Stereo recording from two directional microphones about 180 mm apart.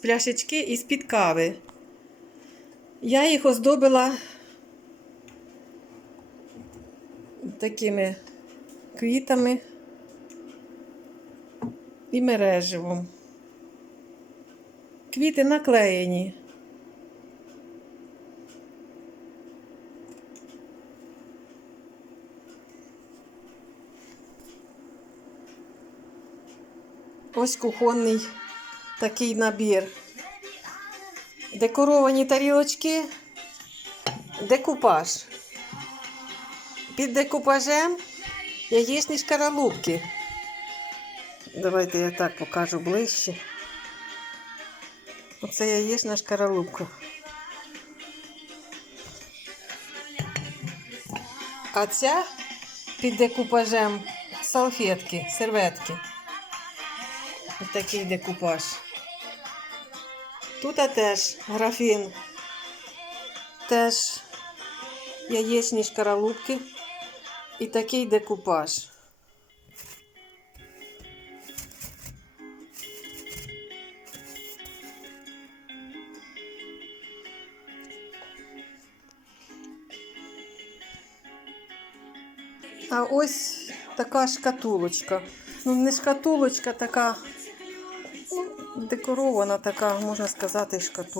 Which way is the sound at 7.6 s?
20° right (ahead or behind).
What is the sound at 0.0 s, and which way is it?
Speech, centre (ahead or behind).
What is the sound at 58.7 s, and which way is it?
Music, 20° right (ahead or behind).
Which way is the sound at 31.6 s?
Centre (ahead or behind).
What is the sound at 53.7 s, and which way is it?
A woman's voice, 5° right (ahead or behind).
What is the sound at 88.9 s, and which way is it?
Speech, 10° left (ahead or behind).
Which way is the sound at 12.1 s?
10° right (ahead or behind).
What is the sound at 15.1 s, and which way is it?
Speech, 10° right (ahead or behind).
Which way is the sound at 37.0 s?
Centre (ahead or behind).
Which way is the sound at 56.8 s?
5° right (ahead or behind).